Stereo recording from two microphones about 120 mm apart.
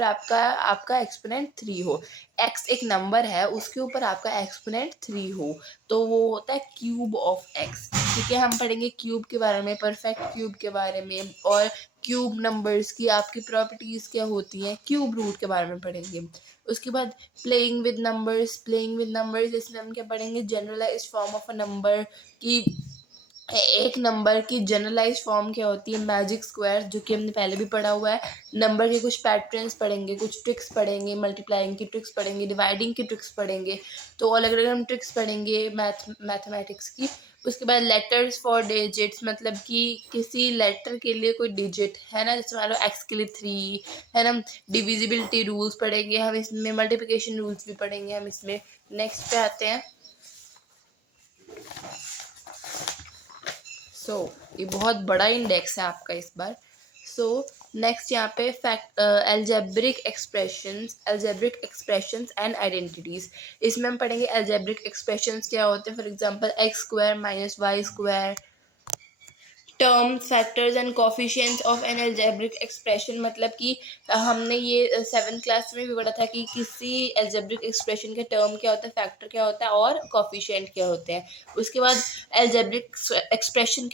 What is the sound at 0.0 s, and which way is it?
Speech, 30° left (ahead or behind).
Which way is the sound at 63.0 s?
25° left (ahead or behind).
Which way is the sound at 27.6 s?
30° left (ahead or behind).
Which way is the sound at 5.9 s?
45° left (ahead or behind).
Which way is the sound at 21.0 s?
30° left (ahead or behind).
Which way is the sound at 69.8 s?
90° left.